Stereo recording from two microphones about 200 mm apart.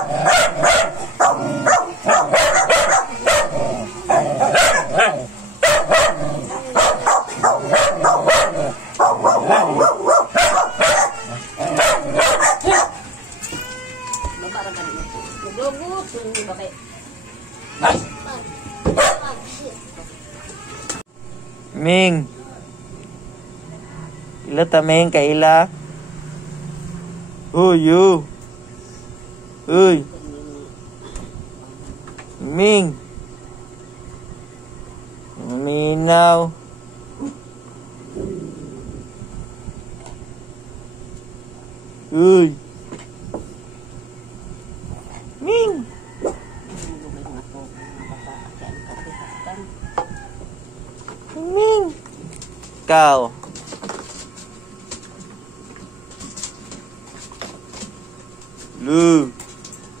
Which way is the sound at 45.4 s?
25° left (ahead or behind).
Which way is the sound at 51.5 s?
25° left (ahead or behind).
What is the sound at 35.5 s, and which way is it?
Speech, 15° left (ahead or behind).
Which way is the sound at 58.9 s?
5° left (ahead or behind).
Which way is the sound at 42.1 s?
20° left (ahead or behind).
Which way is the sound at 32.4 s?
15° left (ahead or behind).